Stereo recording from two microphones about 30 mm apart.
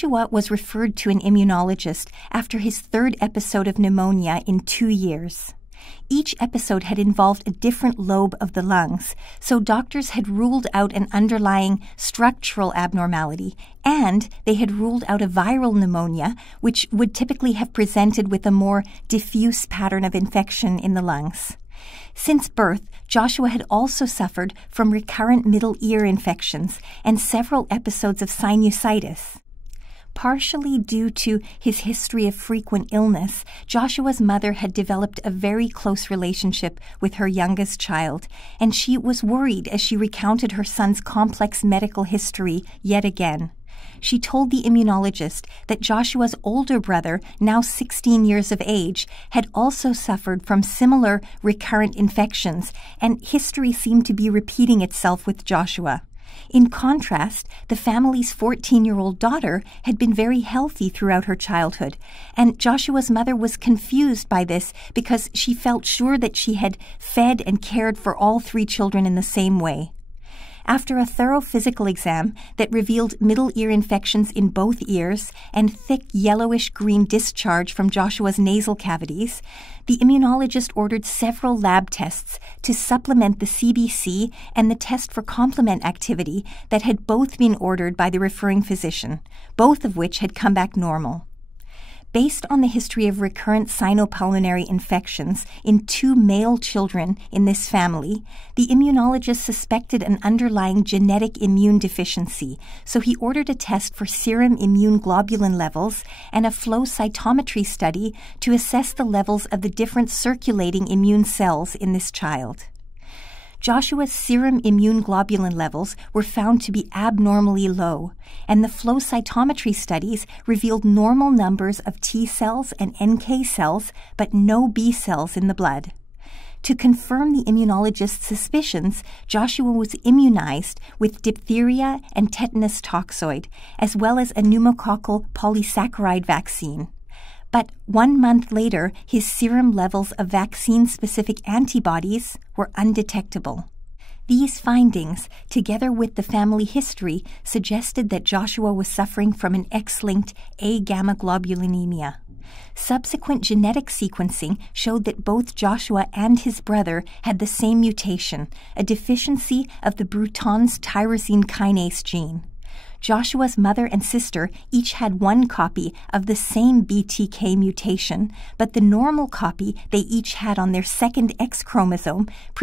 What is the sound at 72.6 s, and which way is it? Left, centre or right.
Speech, centre.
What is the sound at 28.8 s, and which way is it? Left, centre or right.
A woman's voice, right.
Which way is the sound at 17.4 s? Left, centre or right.
Centre.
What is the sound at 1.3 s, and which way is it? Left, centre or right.
Speech, centre.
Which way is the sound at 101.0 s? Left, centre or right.
Centre.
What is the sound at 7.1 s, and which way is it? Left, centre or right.
A woman's voice, right.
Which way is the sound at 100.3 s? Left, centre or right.
Centre.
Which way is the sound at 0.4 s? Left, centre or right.
Centre.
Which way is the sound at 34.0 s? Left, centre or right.
Centre.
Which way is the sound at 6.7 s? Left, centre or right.
Right.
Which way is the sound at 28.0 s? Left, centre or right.
Right.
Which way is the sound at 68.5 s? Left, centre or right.
Left.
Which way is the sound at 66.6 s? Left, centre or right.
Right.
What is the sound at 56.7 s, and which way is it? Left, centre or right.
Speech, right.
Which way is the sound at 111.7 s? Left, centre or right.
Centre.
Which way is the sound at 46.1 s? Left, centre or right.
Left.